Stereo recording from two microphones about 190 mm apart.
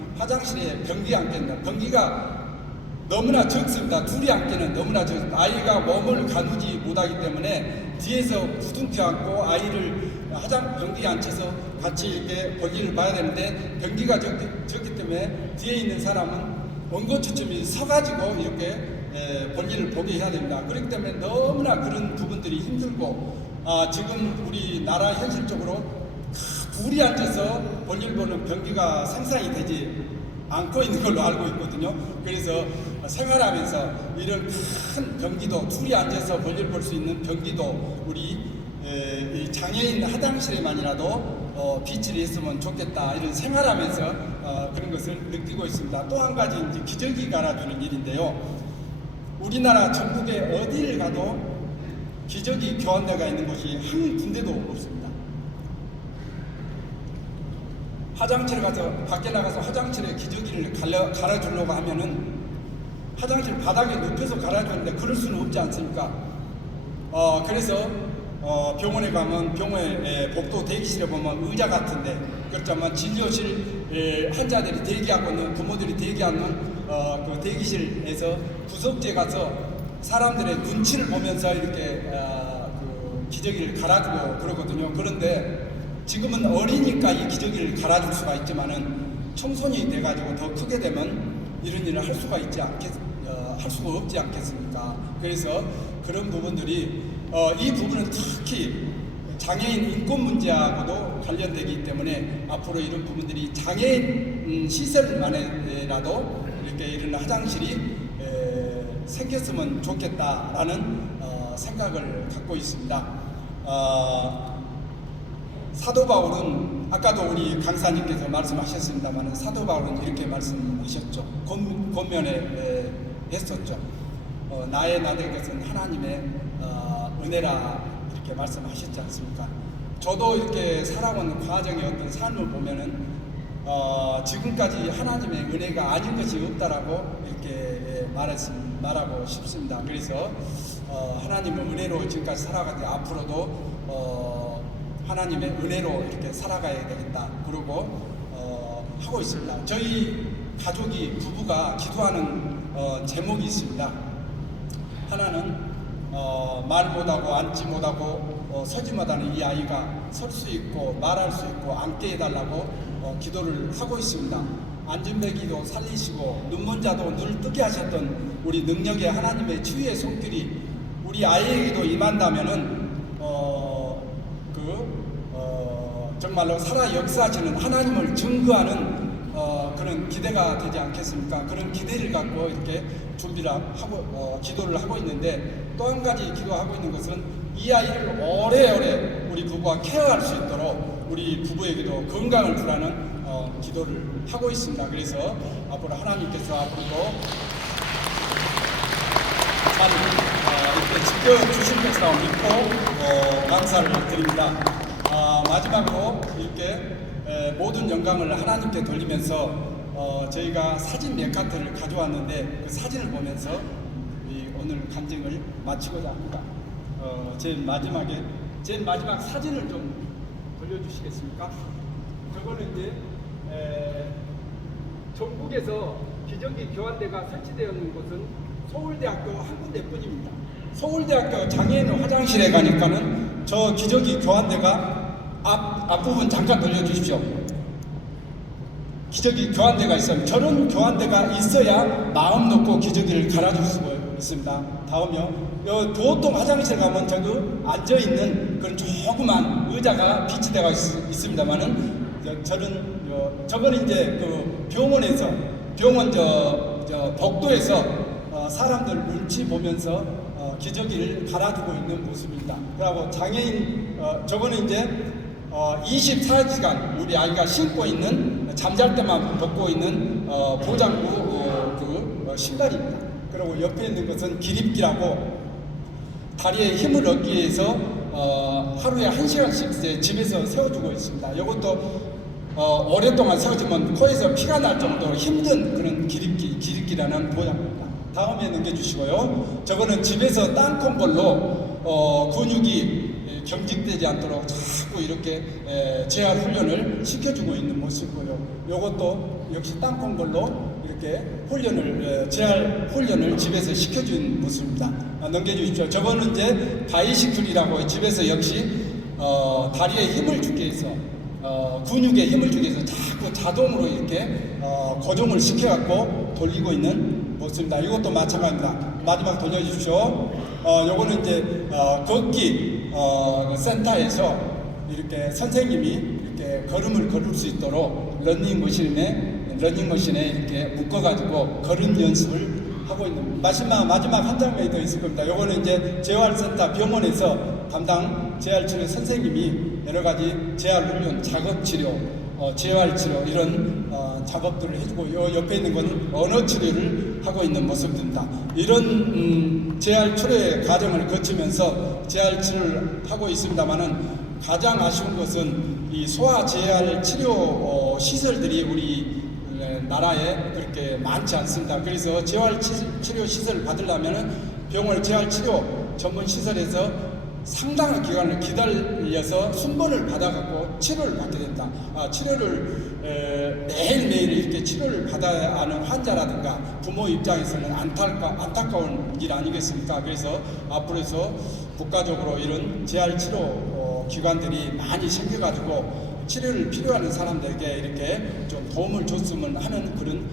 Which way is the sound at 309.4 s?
40° right (ahead or behind).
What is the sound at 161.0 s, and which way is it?
A man's voice, 40° right (ahead or behind).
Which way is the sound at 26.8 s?
35° right (ahead or behind).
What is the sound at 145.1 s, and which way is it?
A man's voice, 40° right (ahead or behind).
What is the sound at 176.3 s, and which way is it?
A man's voice, 40° right (ahead or behind).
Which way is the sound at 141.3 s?
40° right (ahead or behind).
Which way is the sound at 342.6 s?
40° right (ahead or behind).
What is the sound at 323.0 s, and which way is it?
A man's voice, 40° right (ahead or behind).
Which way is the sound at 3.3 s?
40° right (ahead or behind).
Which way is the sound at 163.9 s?
40° right (ahead or behind).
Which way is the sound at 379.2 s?
40° right (ahead or behind).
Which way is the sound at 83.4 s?
40° right (ahead or behind).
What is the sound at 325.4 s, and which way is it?
A man's voice, 40° right (ahead or behind).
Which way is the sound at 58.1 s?
40° right (ahead or behind).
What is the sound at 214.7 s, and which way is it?
A man's voice, 40° right (ahead or behind).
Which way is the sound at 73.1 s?
40° right (ahead or behind).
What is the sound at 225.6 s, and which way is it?
A man's voice, 5° left (ahead or behind).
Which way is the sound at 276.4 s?
40° right (ahead or behind).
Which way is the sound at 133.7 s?
40° right (ahead or behind).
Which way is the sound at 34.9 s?
40° right (ahead or behind).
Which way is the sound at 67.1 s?
40° right (ahead or behind).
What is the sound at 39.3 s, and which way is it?
A man's voice, 40° right (ahead or behind).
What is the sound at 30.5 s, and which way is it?
A man's voice, 40° right (ahead or behind).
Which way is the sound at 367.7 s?
40° right (ahead or behind).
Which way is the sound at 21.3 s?
40° right (ahead or behind).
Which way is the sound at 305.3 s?
40° right (ahead or behind).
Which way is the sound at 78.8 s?
40° right (ahead or behind).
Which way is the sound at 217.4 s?
40° right (ahead or behind).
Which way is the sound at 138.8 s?
40° right (ahead or behind).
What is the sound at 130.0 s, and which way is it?
A man's voice, 40° right (ahead or behind).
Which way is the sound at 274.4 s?
40° right (ahead or behind).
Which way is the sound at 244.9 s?
40° right (ahead or behind).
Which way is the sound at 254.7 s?
40° right (ahead or behind).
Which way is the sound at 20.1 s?
40° right (ahead or behind).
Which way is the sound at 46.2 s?
40° right (ahead or behind).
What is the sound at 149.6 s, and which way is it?
A man's voice, 40° right (ahead or behind).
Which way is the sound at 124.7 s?
40° right (ahead or behind).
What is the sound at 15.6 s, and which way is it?
A man's voice, 40° right (ahead or behind).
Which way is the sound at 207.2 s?
40° right (ahead or behind).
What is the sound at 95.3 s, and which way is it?
A man's voice, 40° right (ahead or behind).